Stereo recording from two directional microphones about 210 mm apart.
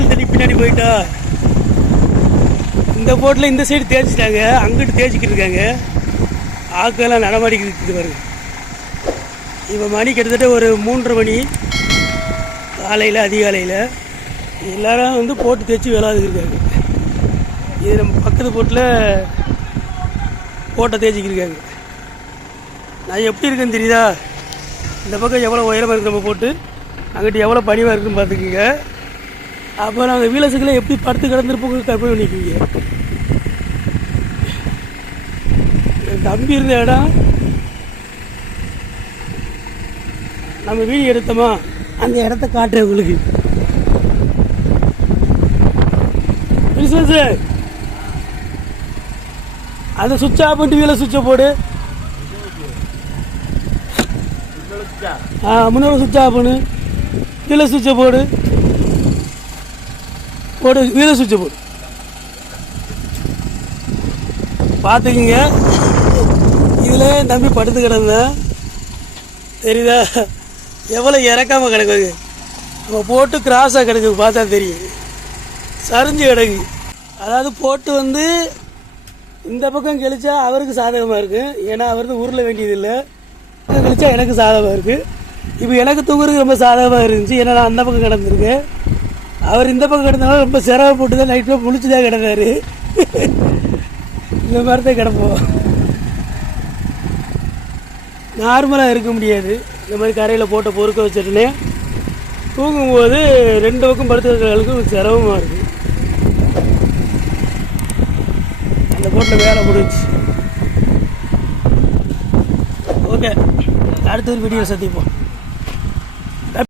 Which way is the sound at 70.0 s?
30° right (ahead or behind).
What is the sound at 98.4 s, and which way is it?
Speech, centre (ahead or behind).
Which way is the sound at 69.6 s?
30° right (ahead or behind).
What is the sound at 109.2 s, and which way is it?
Speech, centre (ahead or behind).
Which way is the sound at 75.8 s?
Centre (ahead or behind).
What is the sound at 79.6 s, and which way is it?
A man's voice, 20° right (ahead or behind).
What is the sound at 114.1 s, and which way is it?
Speech, centre (ahead or behind).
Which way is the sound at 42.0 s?
15° right (ahead or behind).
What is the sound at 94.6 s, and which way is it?
Speech, 10° right (ahead or behind).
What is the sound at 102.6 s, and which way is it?
Speech, 5° left (ahead or behind).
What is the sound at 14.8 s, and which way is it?
Speech, 5° left (ahead or behind).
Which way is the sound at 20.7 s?
Centre (ahead or behind).